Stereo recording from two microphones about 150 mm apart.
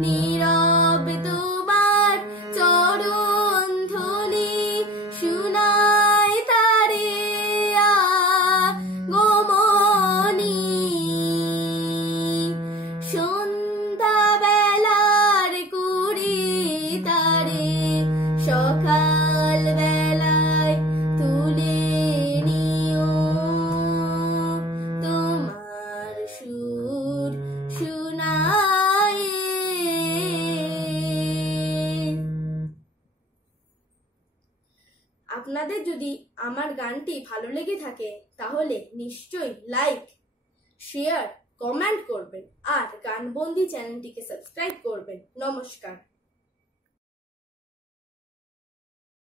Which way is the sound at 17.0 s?
35° left (ahead or behind).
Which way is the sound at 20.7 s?
35° right (ahead or behind).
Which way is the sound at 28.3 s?
10° left (ahead or behind).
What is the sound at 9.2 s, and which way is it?
Music, 10° left (ahead or behind).